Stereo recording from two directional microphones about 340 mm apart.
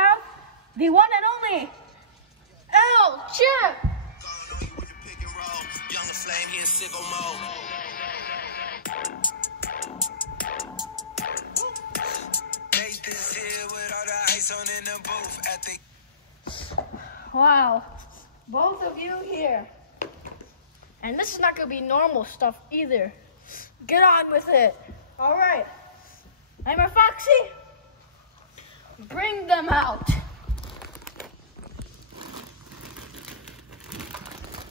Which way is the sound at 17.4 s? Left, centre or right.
Left.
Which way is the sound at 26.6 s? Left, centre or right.
Left.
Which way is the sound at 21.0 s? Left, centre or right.
Left.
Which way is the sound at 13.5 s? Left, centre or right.
Left.